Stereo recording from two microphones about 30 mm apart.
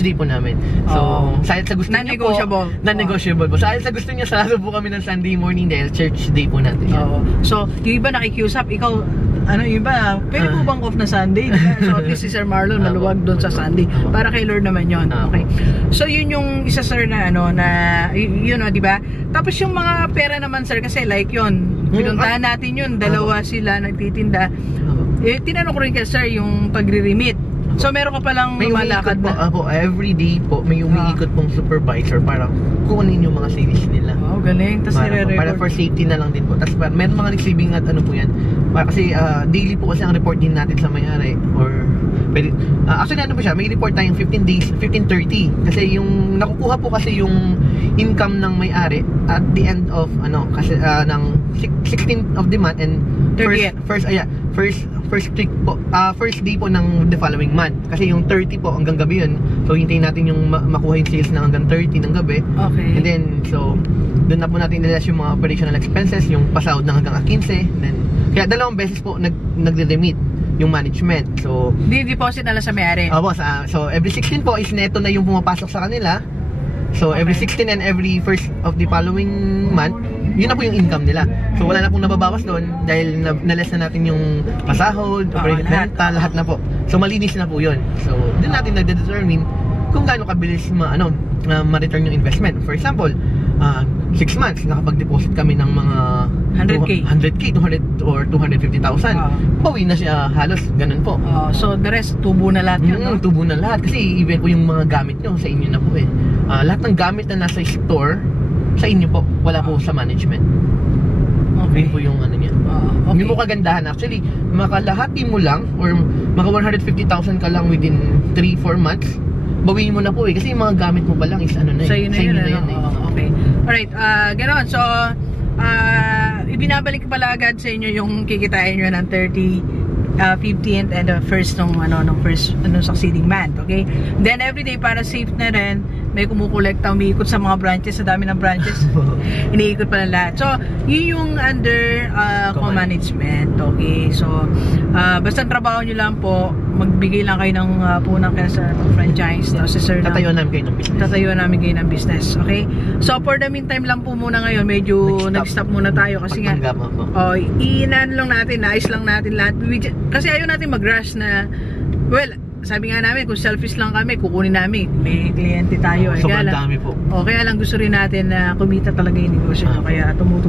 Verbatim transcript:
Hindi po namin. So, oh. Sa sa gusto niyo po, non-negotiable po. So, sa gusto niya, sarado po kami ng Sunday morning dahil church day po natin. Oh. So, yung iba nakikiusap, ikaw, ano yung iba, pwede uh, po bang off na Sunday? So, at least si Sir Marlon maluwag doon sa Sunday. Para kay Lord naman yun. Okay. So, yun yung isa, sir, na ano, na, yun o, diba? Tapos yung mga pera naman, sir, kasi like yun, pinuntahan natin yun, dalawa sila nagtitinda. Eh, tinanong ko rin kasi, sir, yung pagre-remit. So meron ka palang lumalakad na? Po, every day po, may umiikot pong supervisor para kunin yung mga sales nila. Oh, galing. Tapos nire-report. Para for safety na lang din po. Tapos meron mga receiving at ano po yan. Kasi uh, daily po kasi ang report din natin sa may-ari. Or, pwede, uh, actually ano po siya, may report tayong fifteen days, fifteen thirty. Kasi yung, nakukuha po kasi yung income ng may-ari at the end of, ano, kasi uh, ng sixteenth of the month and first, first, uh, yeah, first, first week po, uh, first day po ng the following month. Kasi yung thirty po hanggang gabi yun. So hintayin natin yung ma makuha yung sales na hanggang thirty ng gabi. Okay. And then so doon na po natin nilas yung mga operational expenses, yung pasahod na hanggang quince. Then kaya dalawang beses po nag nagre-remit yung management. So di-deposit na lang sa may-ari. Opo, sa so every sixteen po is neto na yung pumapasok sa kanila. So okay. Every sixteen and every first of the following month, yun na po yung income nila. So wala na pong nababawas doon dahil na-less na natin yung pasahod, oh, operating renta, lahat na po. So malinis na po yun. So doon natin na-determine kung gaano kabilis ma, ano, uh, ma-return yung investment. For example, uh, six months, nakapag-deposit kami ng mga one hundred K, two hundred or two hundred fifty thousand. Uh, Bawi na siya halos, ganun po. Uh, so the rest, tubo na lahat yun, mm, no? Tubo na lahat. Kasi even po yung mga gamit nyo, sa inyo na po eh. Uh, lahat ng gamit na nasa store, sa inyo po, wala po sa management. Okay. Yun po yung ano niya. Uh, okay. Yun po kagandahan. Actually, makalahati mo lang or maka one hundred fifty thousand ka lang within three to four months, bawiin mo na po eh. Kasi yung mga gamit mo pa lang is ano na eh. Sa inyo na yun, na yun eh. Oh, okay. Alright, uh, ganoon. So, uh, ibinabalik pala agad sa inyo yung kikitain nyo ng thirty, Uh, fifteenth and the uh, first nung ano nung first ano succeeding month, okay? Then every day para safe na rin, may kumukolekta, umiikot sa mga branches, sa dami ng branches. Iniikot pa na lahat. So, yun yung under uh, co-management, okay? So, uh, basta trabaho nyo lang po, magbigay lang kayo ng uh, punang kaya sa franchise, yeah. No? Si sir tatayo namin kayo ng business. Tatayo namin kayo ng business, okay? So, for the meantime lang po muna ngayon, medyo nag-stop muna tayo kasi nga, oh, iinan lang natin, nais lang natin lahat. Kasi ayaw natin mag-rush na, well, sabi nga namin, kung selfish lang kami, kukunin namin. May kliyente tayo. Oh, eh. Sobrang dami po. O, kaya lang gusto rin natin na kumita talaga yung negosyo. Ah, kaya tumutuloy.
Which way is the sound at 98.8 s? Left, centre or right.
Right.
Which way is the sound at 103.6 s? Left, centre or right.
Right.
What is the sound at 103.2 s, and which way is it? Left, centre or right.
A man's voice, centre.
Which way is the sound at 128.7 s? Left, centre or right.
Centre.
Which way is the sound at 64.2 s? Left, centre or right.
Right.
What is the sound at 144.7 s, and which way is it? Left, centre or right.
Speech, left.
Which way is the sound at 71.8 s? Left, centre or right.
Left.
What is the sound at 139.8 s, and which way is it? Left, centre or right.
Speech, left.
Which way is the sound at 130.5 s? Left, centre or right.
Centre.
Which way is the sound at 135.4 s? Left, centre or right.
Centre.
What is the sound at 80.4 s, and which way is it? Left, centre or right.
A man's voice, right.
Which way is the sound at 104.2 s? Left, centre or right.
Centre.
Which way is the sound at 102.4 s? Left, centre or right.
Centre.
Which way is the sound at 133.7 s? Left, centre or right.
Left.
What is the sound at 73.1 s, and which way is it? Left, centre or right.
A man's voice, right.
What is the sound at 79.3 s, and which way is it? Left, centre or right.
Speech, centre.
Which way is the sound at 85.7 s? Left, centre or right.
Centre.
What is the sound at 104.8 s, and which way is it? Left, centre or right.
A man's voice, right.